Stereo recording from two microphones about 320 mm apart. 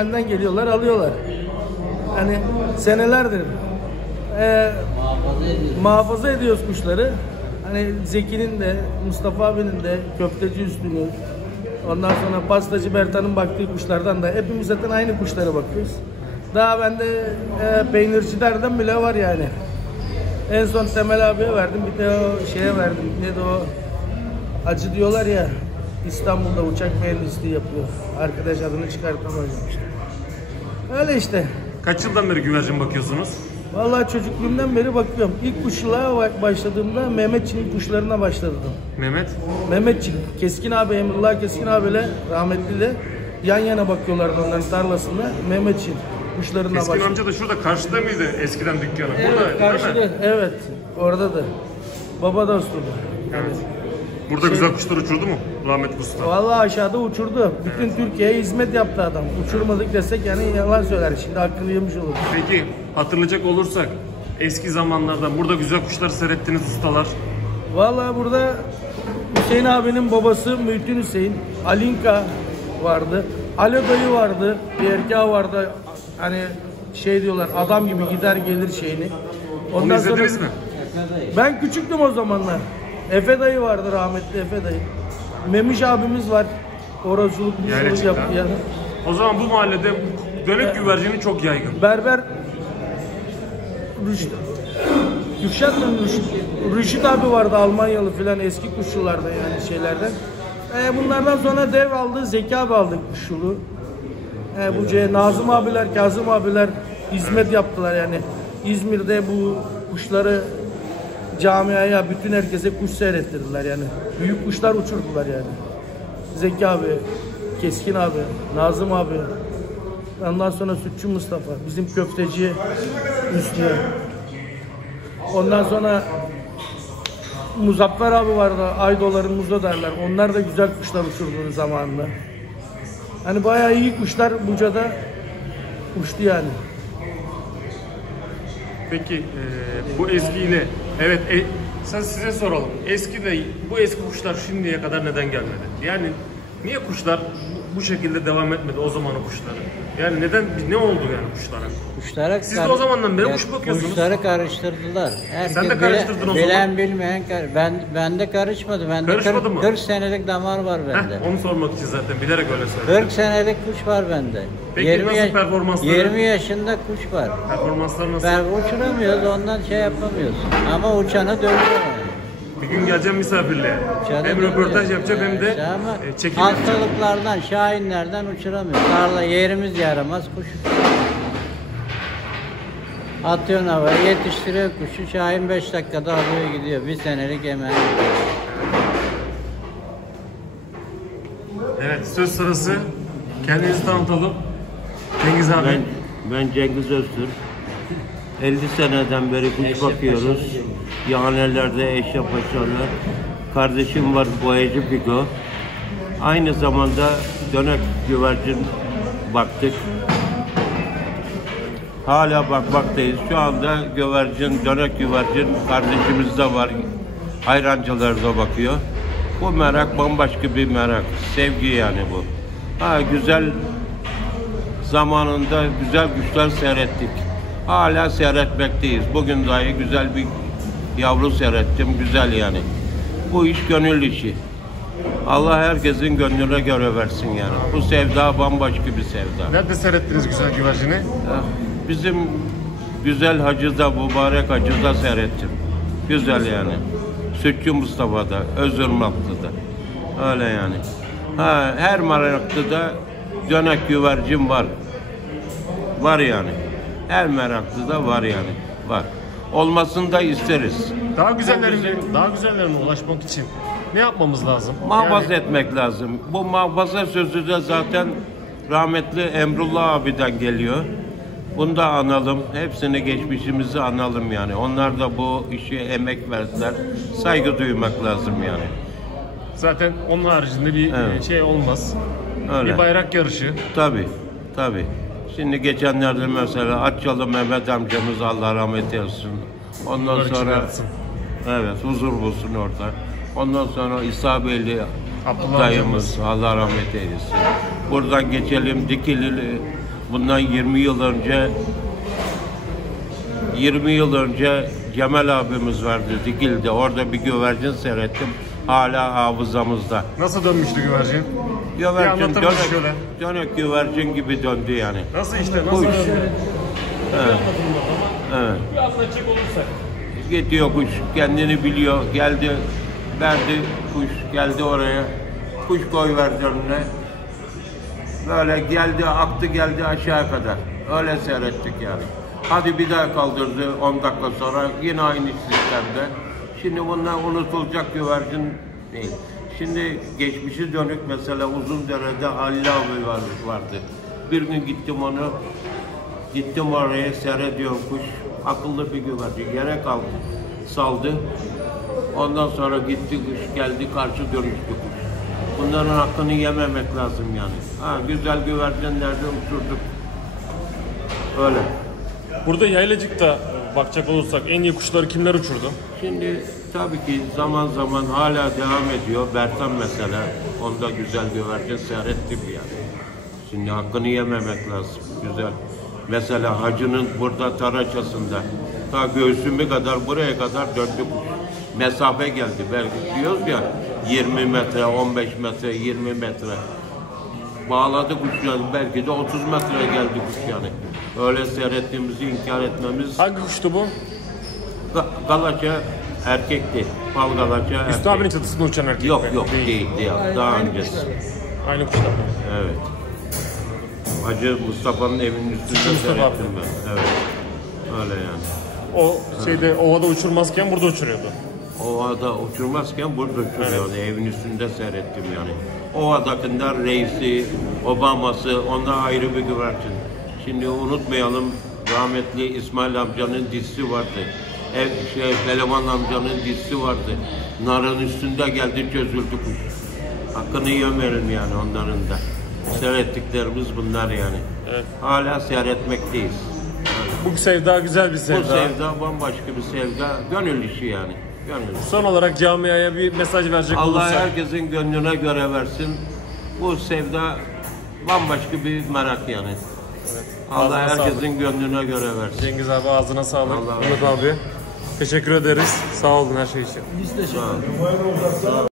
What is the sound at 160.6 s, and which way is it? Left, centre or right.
A man's voice, centre.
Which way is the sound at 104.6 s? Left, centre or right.
Centre.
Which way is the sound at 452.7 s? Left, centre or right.
Centre.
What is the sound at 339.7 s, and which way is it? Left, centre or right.
A man's voice, centre.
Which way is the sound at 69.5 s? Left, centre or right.
Centre.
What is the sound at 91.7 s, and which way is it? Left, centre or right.
A man's voice, centre.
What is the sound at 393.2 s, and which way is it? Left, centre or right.
A man's voice, centre.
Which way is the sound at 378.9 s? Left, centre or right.
Centre.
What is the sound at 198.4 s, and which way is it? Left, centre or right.
Speech, centre.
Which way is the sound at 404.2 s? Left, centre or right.
Centre.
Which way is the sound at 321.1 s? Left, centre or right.
Centre.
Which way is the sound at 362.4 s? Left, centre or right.
Centre.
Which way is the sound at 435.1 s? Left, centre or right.
Centre.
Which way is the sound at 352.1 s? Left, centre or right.
Centre.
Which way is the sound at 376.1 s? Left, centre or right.
Centre.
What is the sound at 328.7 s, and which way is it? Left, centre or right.
A man's voice, centre.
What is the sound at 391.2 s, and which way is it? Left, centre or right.
Speech, centre.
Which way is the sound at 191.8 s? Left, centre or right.
Centre.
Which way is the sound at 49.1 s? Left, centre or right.
Left.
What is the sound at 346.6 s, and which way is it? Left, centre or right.
A man's voice, centre.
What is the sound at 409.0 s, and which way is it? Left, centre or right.
A man's voice, centre.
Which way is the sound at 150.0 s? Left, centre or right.
Centre.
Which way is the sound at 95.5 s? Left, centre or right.
Centre.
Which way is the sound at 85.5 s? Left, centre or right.
Centre.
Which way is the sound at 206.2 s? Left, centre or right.
Centre.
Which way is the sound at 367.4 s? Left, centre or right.
Centre.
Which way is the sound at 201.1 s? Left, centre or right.
Centre.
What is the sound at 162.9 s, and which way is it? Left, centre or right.
A man's voice, centre.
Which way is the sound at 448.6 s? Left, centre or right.
Centre.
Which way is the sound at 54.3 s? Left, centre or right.
Centre.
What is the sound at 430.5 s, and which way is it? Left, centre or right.
A man's voice, centre.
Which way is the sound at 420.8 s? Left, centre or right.
Centre.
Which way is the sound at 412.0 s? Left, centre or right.
Centre.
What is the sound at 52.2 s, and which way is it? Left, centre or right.
A man's voice, centre.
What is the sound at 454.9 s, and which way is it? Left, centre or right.
A man's voice, centre.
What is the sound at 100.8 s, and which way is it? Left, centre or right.
A man's voice, centre.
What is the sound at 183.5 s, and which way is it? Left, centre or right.
Speech, centre.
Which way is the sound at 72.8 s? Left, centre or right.
Centre.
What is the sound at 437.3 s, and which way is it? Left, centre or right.
A man's voice, centre.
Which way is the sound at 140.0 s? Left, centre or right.
Centre.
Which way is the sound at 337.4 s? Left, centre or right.
Centre.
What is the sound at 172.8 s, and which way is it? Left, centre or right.
A man's voice, centre.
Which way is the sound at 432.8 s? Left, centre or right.
Centre.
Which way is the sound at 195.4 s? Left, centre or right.
Centre.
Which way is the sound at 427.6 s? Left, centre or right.
Centre.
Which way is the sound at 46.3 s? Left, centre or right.
Centre.